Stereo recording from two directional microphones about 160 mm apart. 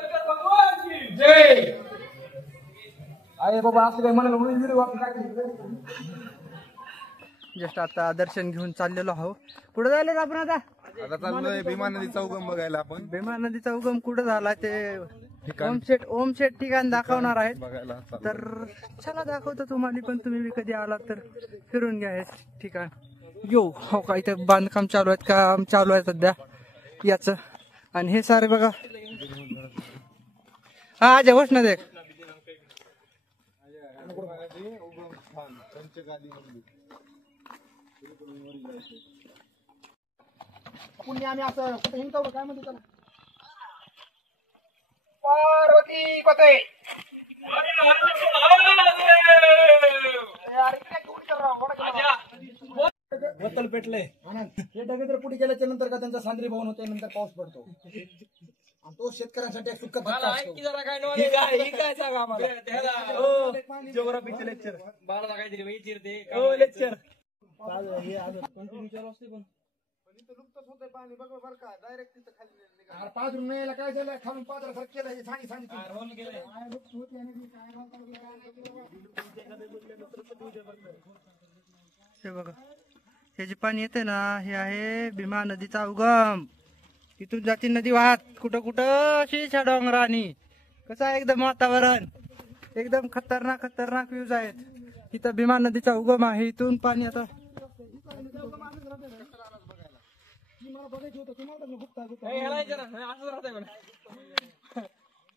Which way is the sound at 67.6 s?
55° left (ahead or behind).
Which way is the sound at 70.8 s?
5° right (ahead or behind).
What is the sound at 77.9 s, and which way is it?
A man's voice, 60° left (ahead or behind).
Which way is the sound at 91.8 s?
35° right (ahead or behind).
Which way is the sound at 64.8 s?
90° left.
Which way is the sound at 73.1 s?
55° right (ahead or behind).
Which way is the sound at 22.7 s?
Centre (ahead or behind).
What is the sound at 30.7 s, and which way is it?
A man's voice, 5° right (ahead or behind).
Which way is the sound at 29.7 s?
Centre (ahead or behind).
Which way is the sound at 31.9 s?
15° left (ahead or behind).